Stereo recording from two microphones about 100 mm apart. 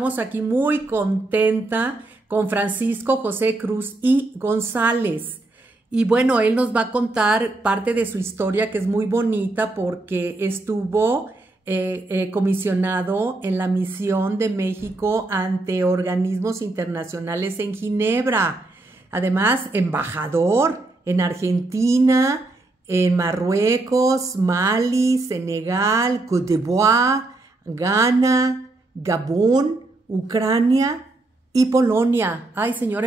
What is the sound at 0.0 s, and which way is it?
Speech, 20° right (ahead or behind).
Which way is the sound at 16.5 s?
25° right (ahead or behind).